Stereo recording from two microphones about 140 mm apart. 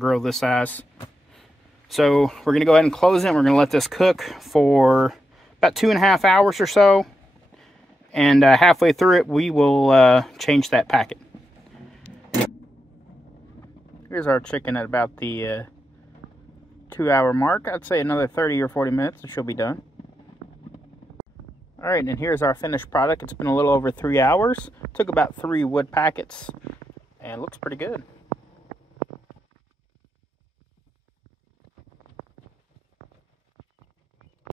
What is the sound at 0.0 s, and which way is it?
Speech, centre (ahead or behind).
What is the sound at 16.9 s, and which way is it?
Speech, 20° left (ahead or behind).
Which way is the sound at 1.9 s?
Centre (ahead or behind).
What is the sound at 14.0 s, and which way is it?
Speech, 10° left (ahead or behind).